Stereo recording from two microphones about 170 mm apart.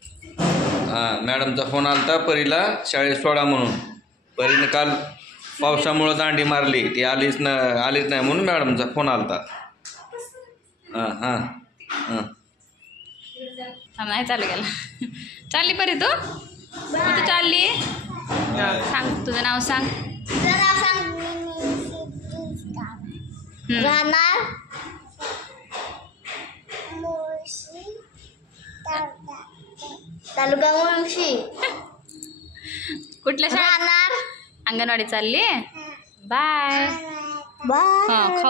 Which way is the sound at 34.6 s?
15° right (ahead or behind).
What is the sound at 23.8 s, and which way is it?
A woman's voice, 30° left (ahead or behind).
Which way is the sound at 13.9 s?
Centre (ahead or behind).